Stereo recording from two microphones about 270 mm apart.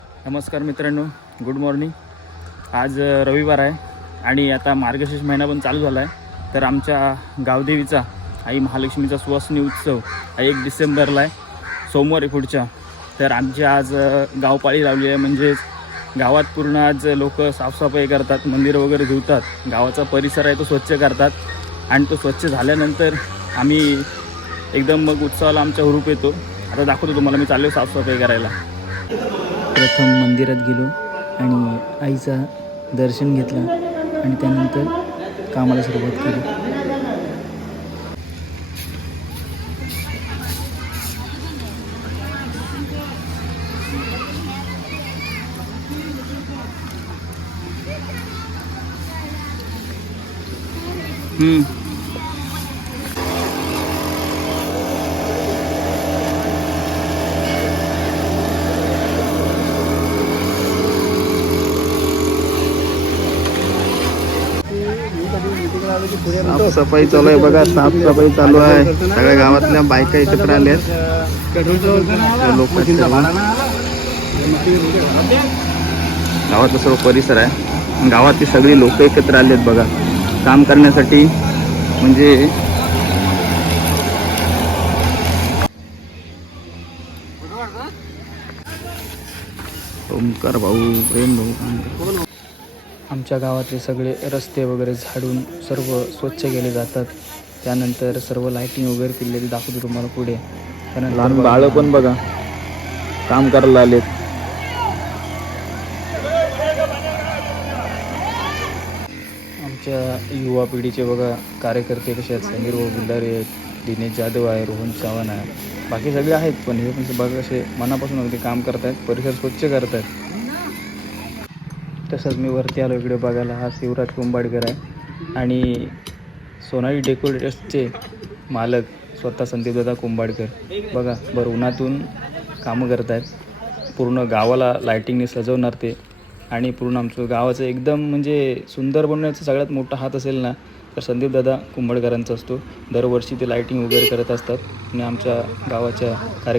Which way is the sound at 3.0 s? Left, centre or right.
Centre.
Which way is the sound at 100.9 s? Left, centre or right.
Centre.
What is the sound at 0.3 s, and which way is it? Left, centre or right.
Speech, centre.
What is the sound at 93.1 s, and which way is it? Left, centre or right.
Speech, centre.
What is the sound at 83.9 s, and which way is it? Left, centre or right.
Vehicle, centre.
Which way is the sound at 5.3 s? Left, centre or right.
Centre.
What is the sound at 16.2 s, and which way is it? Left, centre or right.
Speech, centre.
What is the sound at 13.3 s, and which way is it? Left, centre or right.
Speech, centre.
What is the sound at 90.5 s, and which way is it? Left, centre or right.
Speech, right.